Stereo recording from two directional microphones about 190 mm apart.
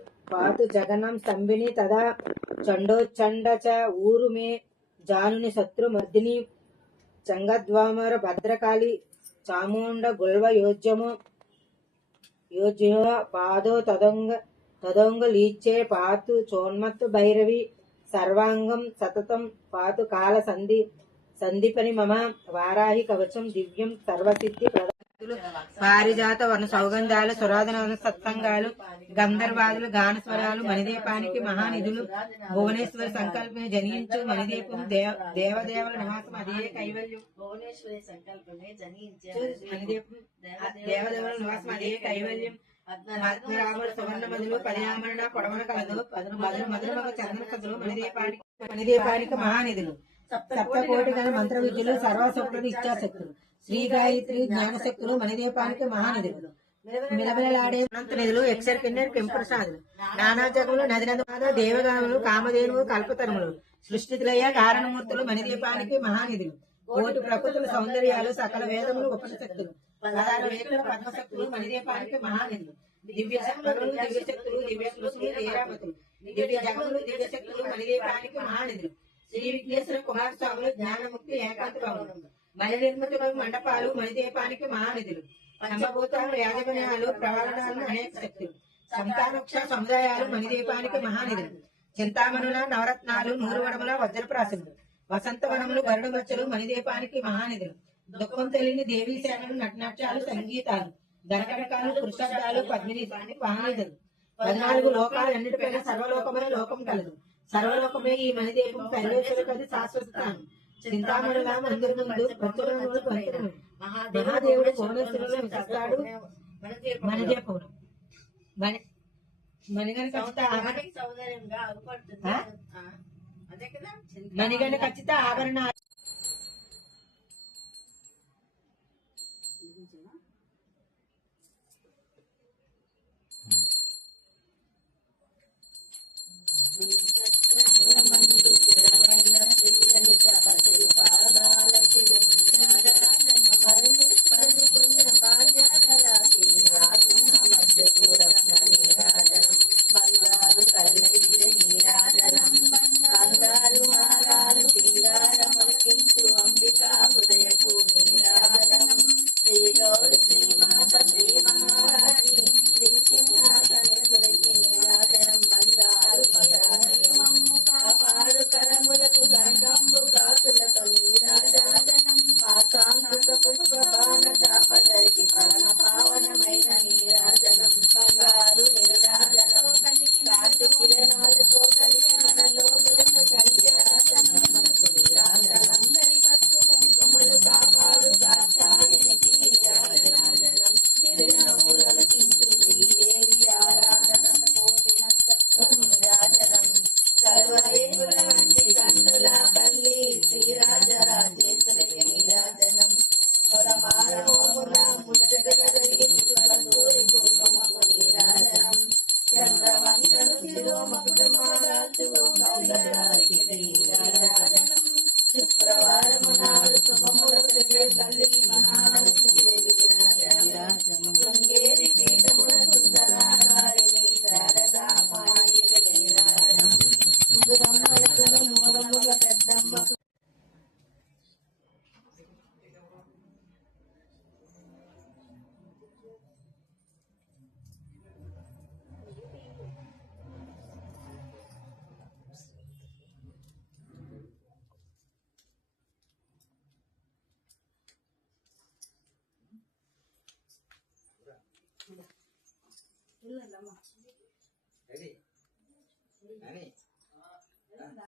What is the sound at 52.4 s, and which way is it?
Speech, centre (ahead or behind).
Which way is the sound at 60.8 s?
Centre (ahead or behind).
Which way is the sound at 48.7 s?
20° right (ahead or behind).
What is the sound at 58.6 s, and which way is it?
Speech, 15° left (ahead or behind).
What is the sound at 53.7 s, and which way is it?
A woman's voice, 25° right (ahead or behind).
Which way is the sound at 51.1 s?
15° right (ahead or behind).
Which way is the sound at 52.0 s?
30° right (ahead or behind).